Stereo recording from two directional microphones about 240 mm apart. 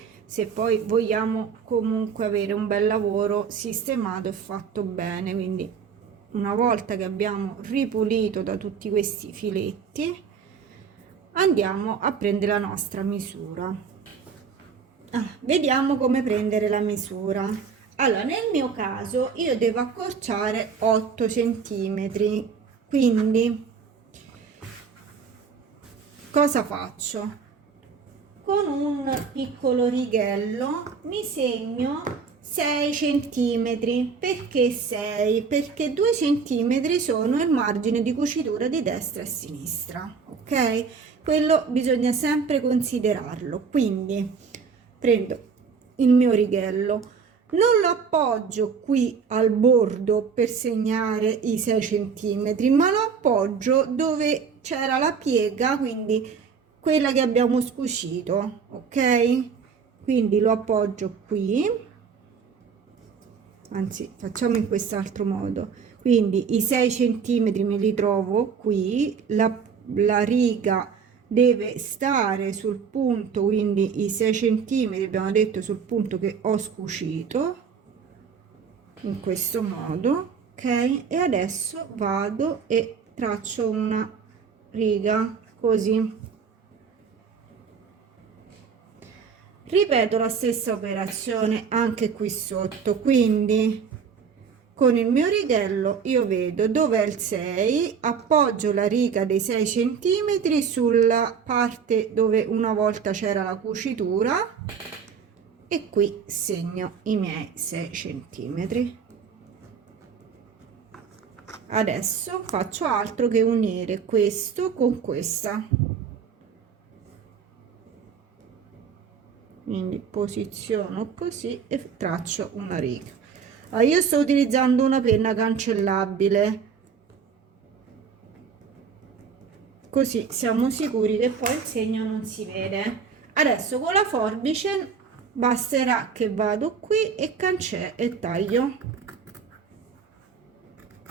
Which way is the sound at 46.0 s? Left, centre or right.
Right.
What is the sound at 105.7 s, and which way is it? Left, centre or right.
Speech, right.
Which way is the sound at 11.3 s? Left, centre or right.
Right.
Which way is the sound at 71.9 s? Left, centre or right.
Right.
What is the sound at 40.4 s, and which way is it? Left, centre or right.
A woman's voice, right.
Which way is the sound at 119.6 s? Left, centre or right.
Right.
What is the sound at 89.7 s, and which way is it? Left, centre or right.
Speech, right.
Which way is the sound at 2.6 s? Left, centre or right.
Right.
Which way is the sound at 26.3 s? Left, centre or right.
Right.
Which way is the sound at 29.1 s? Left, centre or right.
Right.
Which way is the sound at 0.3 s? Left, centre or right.
Right.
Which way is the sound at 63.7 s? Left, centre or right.
Right.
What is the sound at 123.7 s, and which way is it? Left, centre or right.
A woman's voice, right.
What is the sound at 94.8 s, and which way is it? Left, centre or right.
Speech, right.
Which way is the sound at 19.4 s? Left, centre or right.
Right.